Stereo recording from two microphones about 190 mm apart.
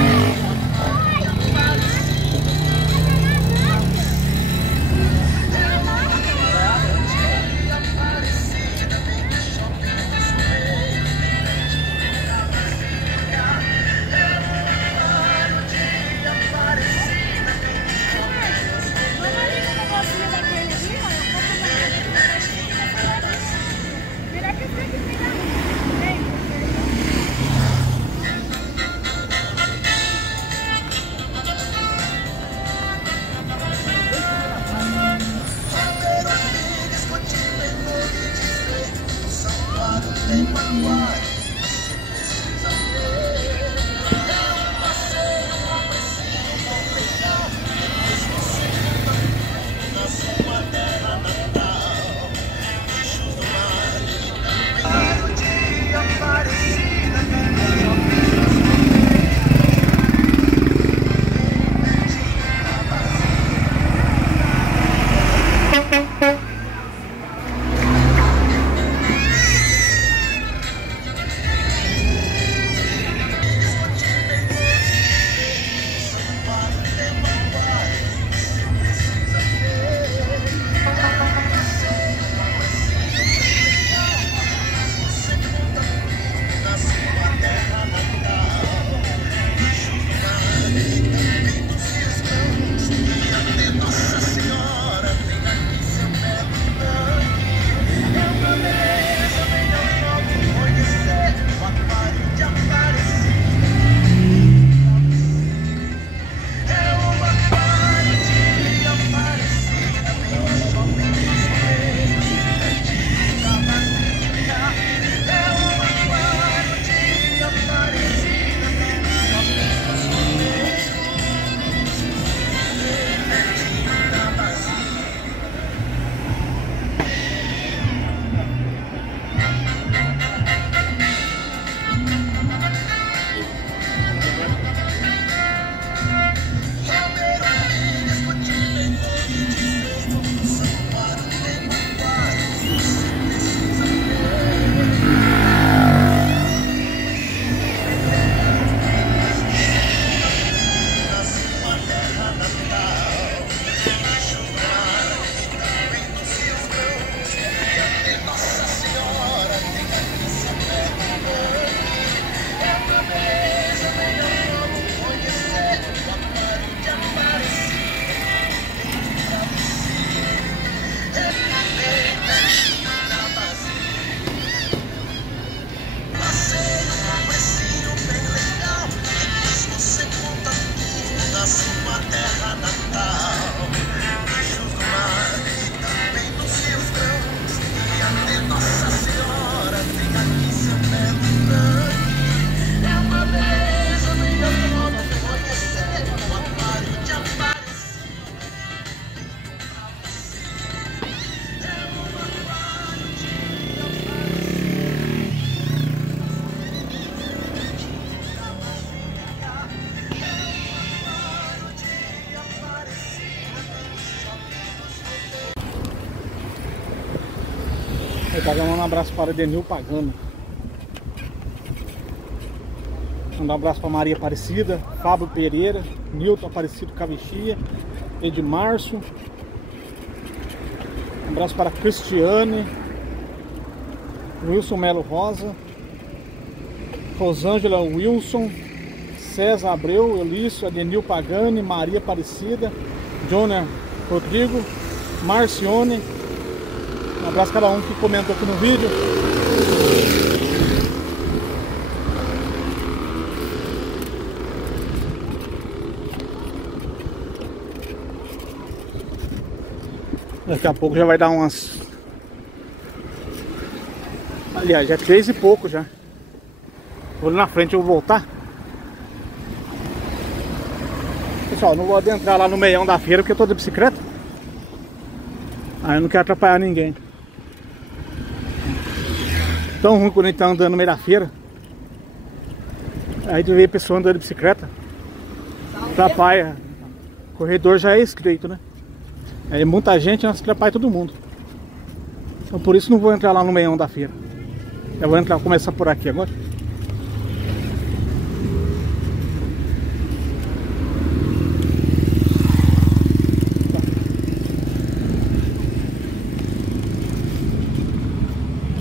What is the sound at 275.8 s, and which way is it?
Speech, 15° right (ahead or behind).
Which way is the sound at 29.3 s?
60° right (ahead or behind).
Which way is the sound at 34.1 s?
15° right (ahead or behind).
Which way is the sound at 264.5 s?
20° right (ahead or behind).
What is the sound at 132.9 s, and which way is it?
Music, 25° right (ahead or behind).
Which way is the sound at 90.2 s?
50° right (ahead or behind).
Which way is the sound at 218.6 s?
20° right (ahead or behind).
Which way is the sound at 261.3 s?
Centre (ahead or behind).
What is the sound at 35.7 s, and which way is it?
Music, 15° right (ahead or behind).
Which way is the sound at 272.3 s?
5° right (ahead or behind).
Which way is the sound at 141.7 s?
65° right (ahead or behind).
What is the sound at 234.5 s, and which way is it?
Speech, 25° right (ahead or behind).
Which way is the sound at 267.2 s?
10° right (ahead or behind).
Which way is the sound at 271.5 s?
15° right (ahead or behind).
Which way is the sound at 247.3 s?
25° right (ahead or behind).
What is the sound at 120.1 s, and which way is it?
Music, 35° right (ahead or behind).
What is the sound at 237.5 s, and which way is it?
Speech, 25° right (ahead or behind).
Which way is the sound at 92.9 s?
20° right (ahead or behind).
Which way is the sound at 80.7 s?
45° right (ahead or behind).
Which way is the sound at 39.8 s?
20° right (ahead or behind).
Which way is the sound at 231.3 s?
25° right (ahead or behind).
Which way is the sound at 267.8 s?
20° right (ahead or behind).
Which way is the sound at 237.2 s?
30° right (ahead or behind).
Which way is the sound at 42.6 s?
25° right (ahead or behind).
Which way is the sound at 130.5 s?
25° right (ahead or behind).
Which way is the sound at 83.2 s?
60° left (ahead or behind).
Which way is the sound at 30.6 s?
45° right (ahead or behind).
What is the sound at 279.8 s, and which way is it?
Speech, 15° right (ahead or behind).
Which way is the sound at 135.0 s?
25° right (ahead or behind).